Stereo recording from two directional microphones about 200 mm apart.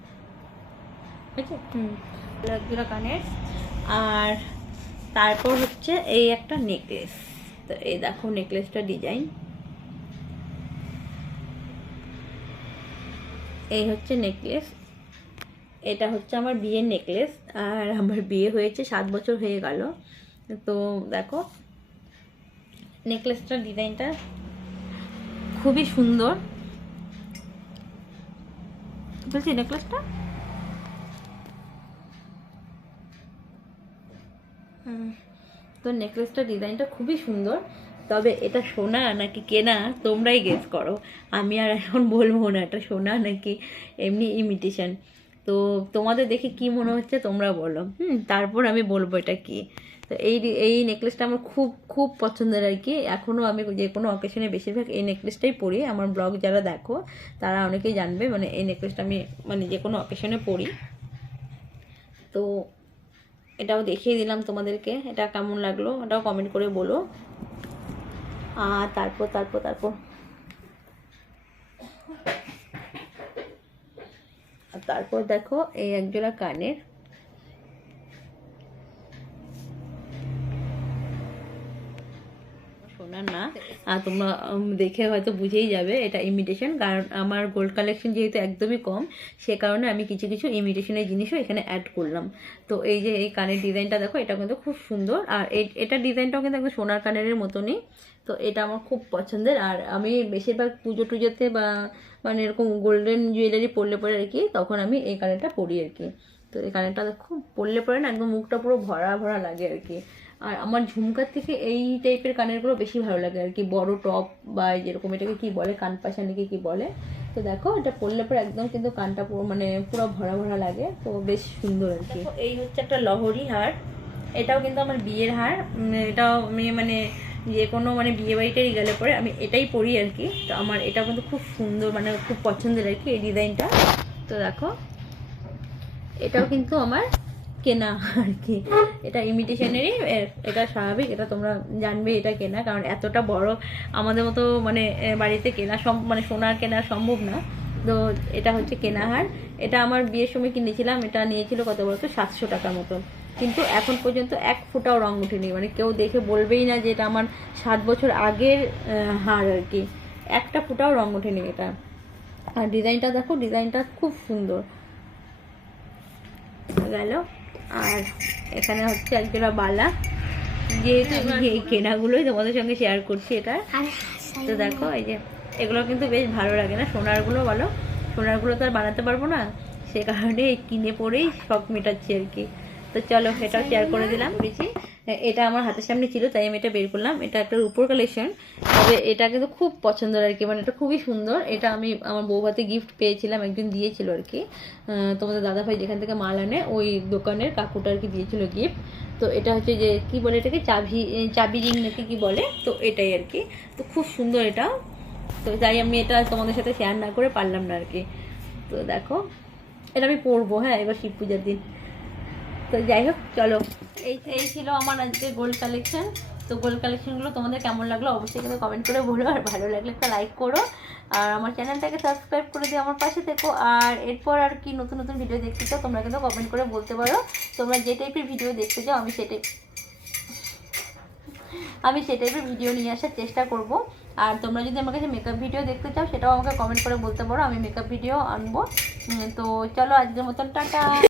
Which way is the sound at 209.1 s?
10° right (ahead or behind).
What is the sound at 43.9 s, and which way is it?
Speech, 10° right (ahead or behind).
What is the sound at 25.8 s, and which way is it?
Speech, 15° right (ahead or behind).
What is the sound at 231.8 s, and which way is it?
A woman's voice, 5° right (ahead or behind).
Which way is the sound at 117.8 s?
20° right (ahead or behind).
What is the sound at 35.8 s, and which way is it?
A woman's voice, 10° right (ahead or behind).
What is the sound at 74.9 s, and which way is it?
Speech, centre (ahead or behind).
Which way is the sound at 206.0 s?
15° right (ahead or behind).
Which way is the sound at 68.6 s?
5° right (ahead or behind).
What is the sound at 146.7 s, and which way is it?
A woman's voice, 15° right (ahead or behind).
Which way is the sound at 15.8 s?
10° right (ahead or behind).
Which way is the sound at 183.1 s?
10° right (ahead or behind).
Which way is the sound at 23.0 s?
15° right (ahead or behind).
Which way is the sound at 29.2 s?
10° right (ahead or behind).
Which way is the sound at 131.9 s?
10° right (ahead or behind).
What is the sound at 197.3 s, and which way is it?
A woman's voice, 10° right (ahead or behind).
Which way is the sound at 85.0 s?
10° right (ahead or behind).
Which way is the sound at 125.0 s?
10° right (ahead or behind).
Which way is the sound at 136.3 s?
20° right (ahead or behind).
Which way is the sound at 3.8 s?
20° right (ahead or behind).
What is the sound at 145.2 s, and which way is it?
A woman's voice, 10° right (ahead or behind).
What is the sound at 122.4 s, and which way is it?
A woman's voice, 20° right (ahead or behind).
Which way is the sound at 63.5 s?
15° right (ahead or behind).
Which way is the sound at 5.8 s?
10° right (ahead or behind).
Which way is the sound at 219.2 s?
5° right (ahead or behind).